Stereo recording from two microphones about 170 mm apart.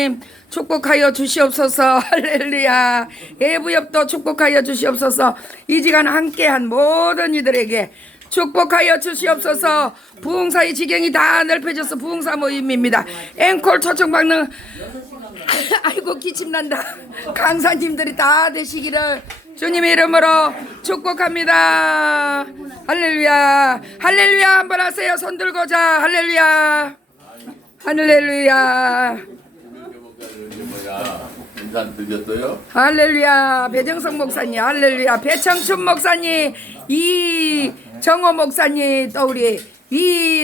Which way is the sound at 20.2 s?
5° left (ahead or behind).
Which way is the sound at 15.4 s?
30° left (ahead or behind).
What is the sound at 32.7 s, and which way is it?
A woman's voice, 10° left (ahead or behind).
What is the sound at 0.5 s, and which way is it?
Speech, centre (ahead or behind).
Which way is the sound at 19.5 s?
Centre (ahead or behind).